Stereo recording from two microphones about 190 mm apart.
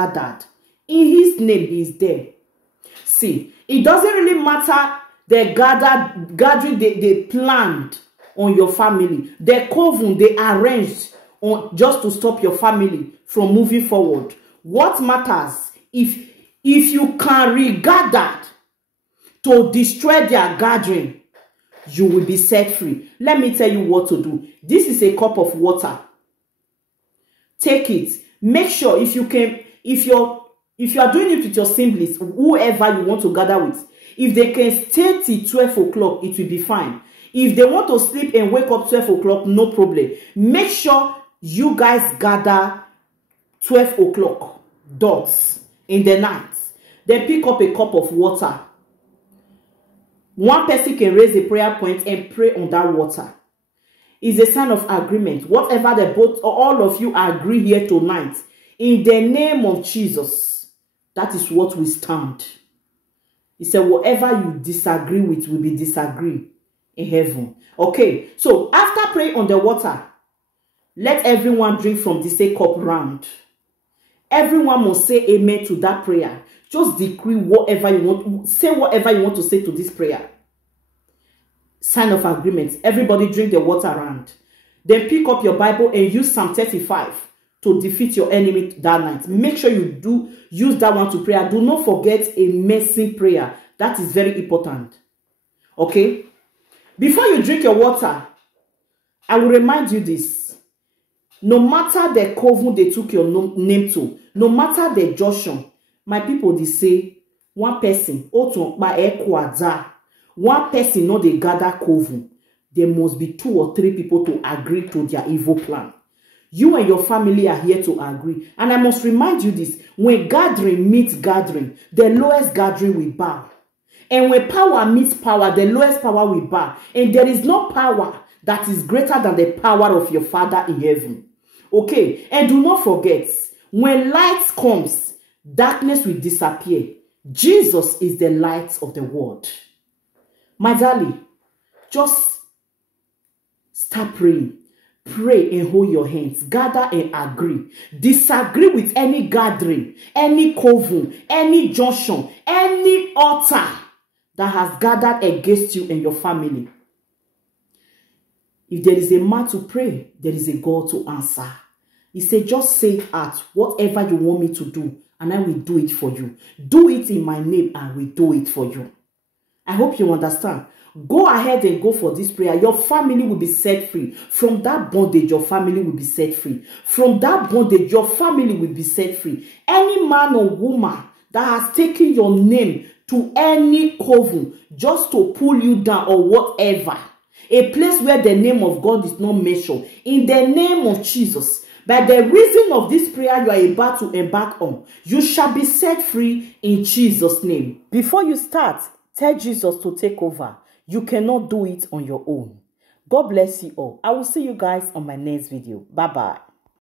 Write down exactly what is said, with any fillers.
that. In his name, he is there. See, it doesn't really matter the gathered, gathering they, they planned on your family. The coven they arranged on just to stop your family from moving forward. What matters if if you can regard that to destroy their gathering, you will be set free. Let me tell you what to do. This is a cup of water. Take it. Make sure if you can, if you're if you are doing it with your siblings, whoever you want to gather with, if they can stay till twelve o'clock, it will be fine. If they want to sleep and wake up twelve o'clock, no problem. Make sure you guys gather twelve o'clock dots in the night. Then pick up a cup of water. One person can raise a prayer point and pray on that water. It's a sign of agreement. Whatever the both all of you agree here tonight, in the name of Jesus, that is what we stand. He said, whatever you disagree with will be disagree in heaven. Okay, so after praying on the water, let everyone drink from the same cup round. Everyone must say amen to that prayer. Just decree whatever you want. Say whatever you want to say to this prayer. Sign of agreement. Everybody drink the water round. Then pick up your Bible and use Psalm thirty-five to defeat your enemy that night. Make sure you do use that one to pray. Do not forget a messing prayer. That is very important. Okay? Before you drink your water, I will remind you this. No matter the coven they took your name to, no matter the junction, my people, they say, one person, one person, not they gather coven. There must be two or three people to agree to their evil plan. You and your family are here to agree. And I must remind you this. When gathering meets gathering, the lowest gathering will bow. And when power meets power, the lowest power will bow. And there is no power that is greater than the power of your Father in heaven. Okay? And do not forget, when light comes, darkness will disappear. Jesus is the light of the world. My darling, just start praying. Pray and hold your hands. Gather and agree. Disagree with any gathering, any coven, any junction, any altar that has gathered against you and your family. If there is a man to pray, there is a God to answer. He said, just say at whatever you want me to do, and I will do it for you. Do it in my name, and I will do it for you. I hope you understand. Go ahead and go for this prayer. Your family will be set free. From that bondage, your family will be set free. From that bondage, your family will be set free. Any man or woman that has taken your name to any coven just to pull you down or whatever, a place where the name of God is not mentioned, in the name of Jesus, by the reason of this prayer you are about to embark on, you shall be set free in Jesus' name. Before you start, tell Jesus to take over. You cannot do it on your own. God bless you all. I will see you guys on my next video. Bye-bye.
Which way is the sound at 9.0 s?
15° left (ahead or behind).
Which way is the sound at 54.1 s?
15° left (ahead or behind).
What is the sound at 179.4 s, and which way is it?
Speech, 15° left (ahead or behind).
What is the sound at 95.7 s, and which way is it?
Speech, 15° left (ahead or behind).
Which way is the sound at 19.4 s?
15° left (ahead or behind).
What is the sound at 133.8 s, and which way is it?
Speech, 15° left (ahead or behind).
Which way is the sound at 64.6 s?
15° left (ahead or behind).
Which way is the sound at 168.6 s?
30° left (ahead or behind).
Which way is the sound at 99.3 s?
15° left (ahead or behind).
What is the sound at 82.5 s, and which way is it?
Speech, 15° left (ahead or behind).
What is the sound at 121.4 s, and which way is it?
Speech, 15° left (ahead or behind).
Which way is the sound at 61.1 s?
15° left (ahead or behind).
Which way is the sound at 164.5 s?
15° left (ahead or behind).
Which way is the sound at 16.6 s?
15° left (ahead or behind).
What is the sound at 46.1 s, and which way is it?
A man's voice, 10° left (ahead or behind).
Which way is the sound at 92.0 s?
15° left (ahead or behind).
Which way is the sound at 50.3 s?
15° left (ahead or behind).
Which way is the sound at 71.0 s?
15° left (ahead or behind).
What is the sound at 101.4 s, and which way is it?
Speech, 15° left (ahead or behind).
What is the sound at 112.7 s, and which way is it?
Speech, 15° left (ahead or behind).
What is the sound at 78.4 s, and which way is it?
A woman's voice, 50° left (ahead or behind).